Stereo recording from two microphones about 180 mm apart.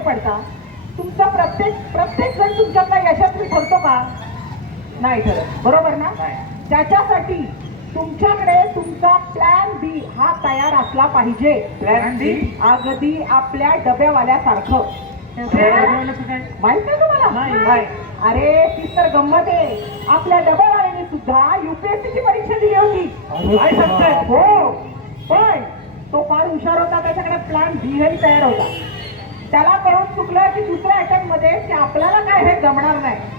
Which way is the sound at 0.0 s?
50° right (ahead or behind).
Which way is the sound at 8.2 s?
50° right (ahead or behind).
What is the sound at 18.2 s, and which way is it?
A woman's voice, 50° right (ahead or behind).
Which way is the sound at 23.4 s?
50° right (ahead or behind).